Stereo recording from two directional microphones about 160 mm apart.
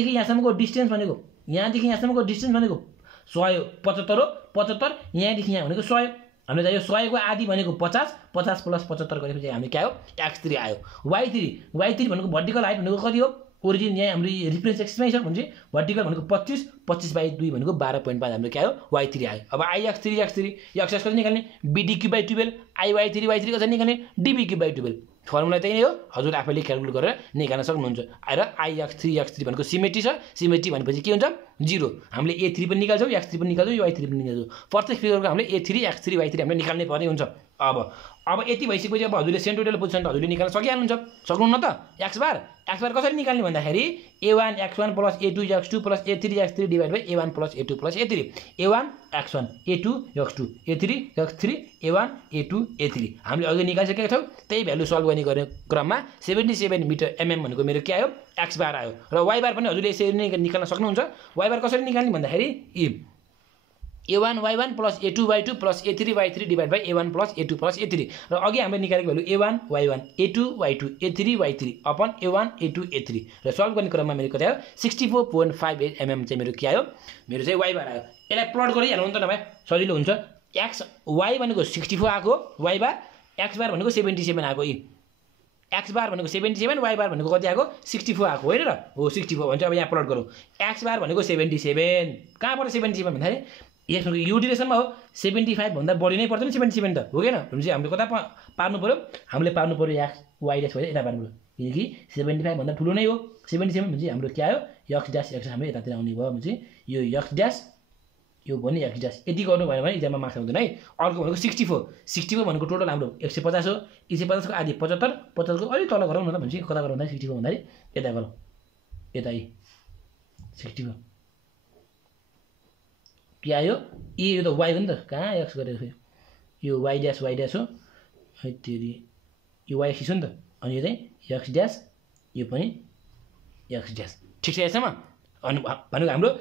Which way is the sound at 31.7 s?
45° left (ahead or behind).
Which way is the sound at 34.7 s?
30° left (ahead or behind).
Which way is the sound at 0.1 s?
55° left (ahead or behind).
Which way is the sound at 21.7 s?
35° left (ahead or behind).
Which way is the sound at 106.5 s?
60° left (ahead or behind).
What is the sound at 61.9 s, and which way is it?
Speech, 45° left (ahead or behind).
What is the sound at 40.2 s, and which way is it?
Speech, 35° left (ahead or behind).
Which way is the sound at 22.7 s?
35° left (ahead or behind).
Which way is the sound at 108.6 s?
60° left (ahead or behind).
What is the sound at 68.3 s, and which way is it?
Speech, 50° left (ahead or behind).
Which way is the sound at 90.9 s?
45° left (ahead or behind).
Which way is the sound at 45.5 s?
50° left (ahead or behind).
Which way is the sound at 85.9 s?
40° left (ahead or behind).